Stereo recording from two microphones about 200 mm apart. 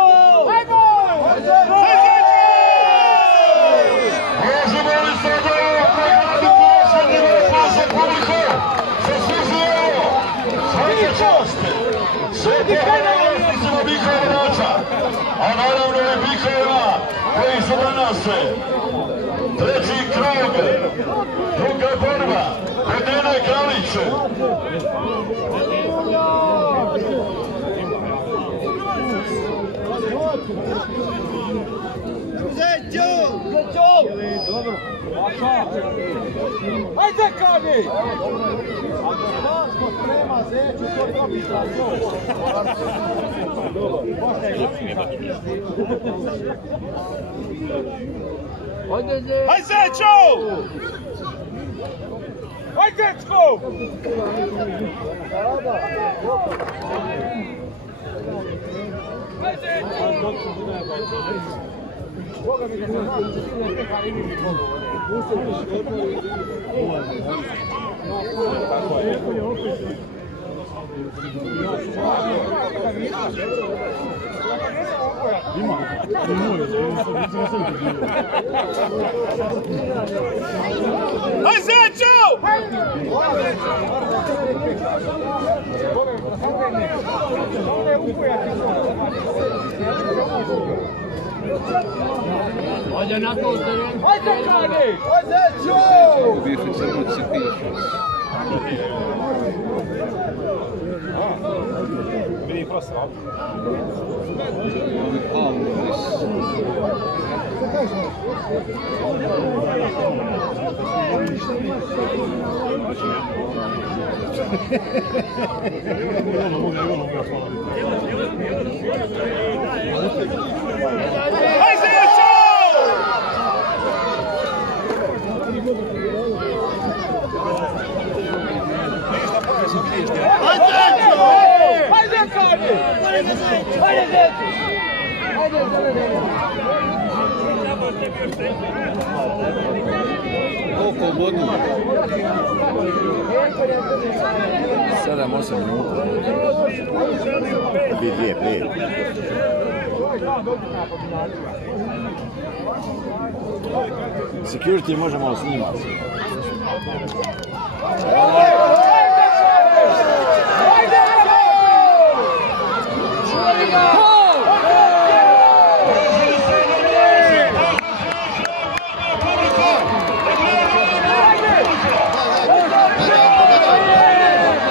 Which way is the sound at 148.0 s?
15° right (ahead or behind).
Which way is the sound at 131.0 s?
45° left (ahead or behind).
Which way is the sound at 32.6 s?
40° left (ahead or behind).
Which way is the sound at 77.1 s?
45° left (ahead or behind).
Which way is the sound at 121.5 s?
45° left (ahead or behind).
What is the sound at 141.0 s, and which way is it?
Speech, 55° right (ahead or behind).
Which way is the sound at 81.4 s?
45° left (ahead or behind).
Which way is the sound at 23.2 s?
5° right (ahead or behind).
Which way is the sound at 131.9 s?
45° left (ahead or behind).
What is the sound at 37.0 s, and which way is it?
Speech, 40° left (ahead or behind).